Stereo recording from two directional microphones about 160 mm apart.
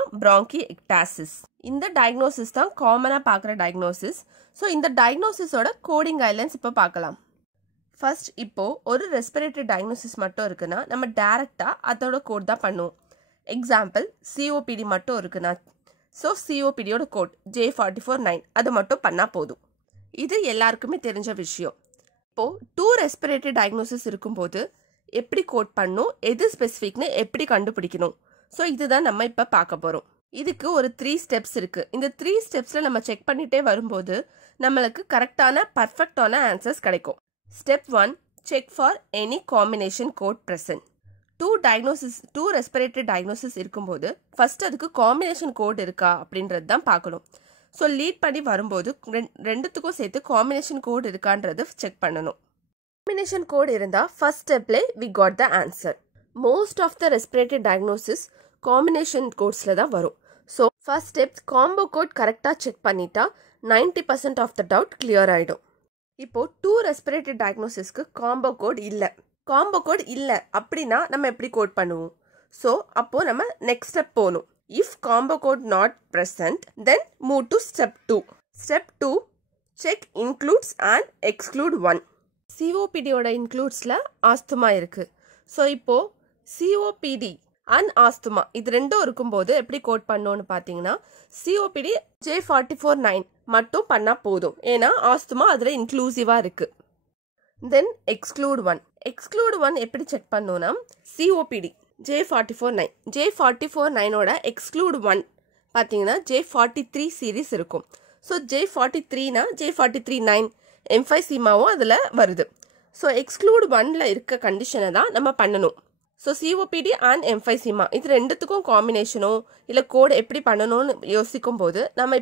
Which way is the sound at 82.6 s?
40° right (ahead or behind).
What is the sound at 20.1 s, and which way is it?
A woman's voice, 35° right (ahead or behind).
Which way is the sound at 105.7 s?
30° right (ahead or behind).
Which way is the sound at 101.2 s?
45° right (ahead or behind).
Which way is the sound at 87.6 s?
35° right (ahead or behind).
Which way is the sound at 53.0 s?
25° right (ahead or behind).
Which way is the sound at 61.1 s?
25° right (ahead or behind).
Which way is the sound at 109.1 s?
40° right (ahead or behind).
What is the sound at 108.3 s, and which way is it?
A woman's voice, 25° right (ahead or behind).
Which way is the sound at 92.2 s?
20° right (ahead or behind).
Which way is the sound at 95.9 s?
50° right (ahead or behind).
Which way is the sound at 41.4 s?
45° right (ahead or behind).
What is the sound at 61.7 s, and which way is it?
Speech, 25° right (ahead or behind).